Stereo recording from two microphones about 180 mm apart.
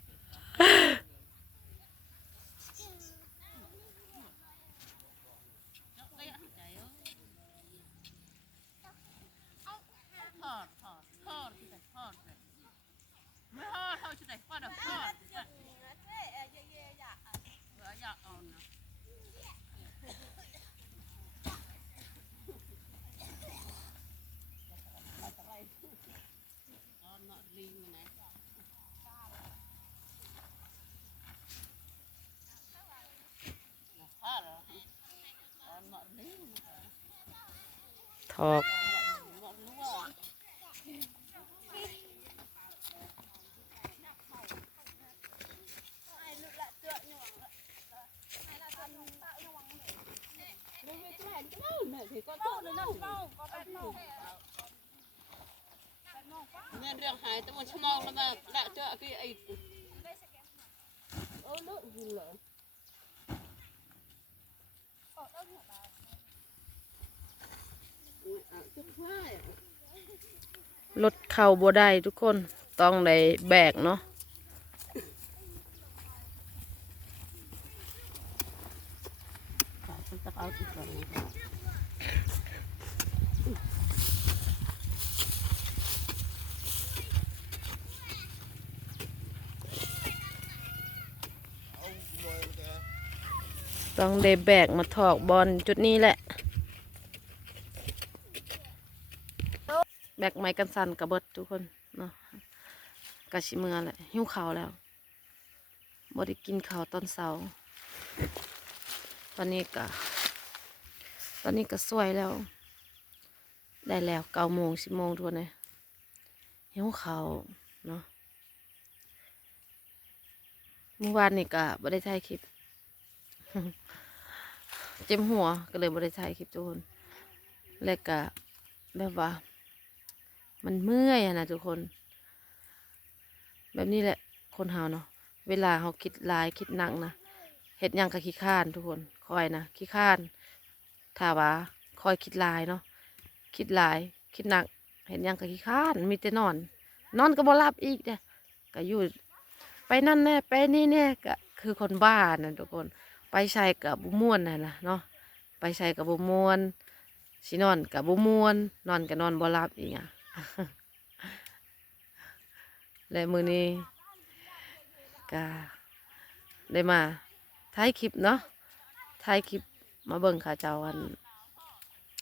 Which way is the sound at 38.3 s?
Centre (ahead or behind).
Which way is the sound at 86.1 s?
35° right (ahead or behind).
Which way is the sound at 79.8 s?
60° right (ahead or behind).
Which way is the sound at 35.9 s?
20° right (ahead or behind).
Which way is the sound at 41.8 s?
15° right (ahead or behind).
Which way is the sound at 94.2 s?
5° right (ahead or behind).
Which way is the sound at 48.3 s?
55° right (ahead or behind).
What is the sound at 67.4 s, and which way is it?
Horse, 65° left (ahead or behind).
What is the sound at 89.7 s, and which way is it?
Music, 35° right (ahead or behind).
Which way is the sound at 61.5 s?
35° right (ahead or behind).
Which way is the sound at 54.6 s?
35° right (ahead or behind).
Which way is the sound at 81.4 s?
70° right (ahead or behind).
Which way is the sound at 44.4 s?
65° right (ahead or behind).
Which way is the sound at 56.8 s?
35° right (ahead or behind).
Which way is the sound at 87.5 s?
35° right (ahead or behind).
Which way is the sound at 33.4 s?
55° right (ahead or behind).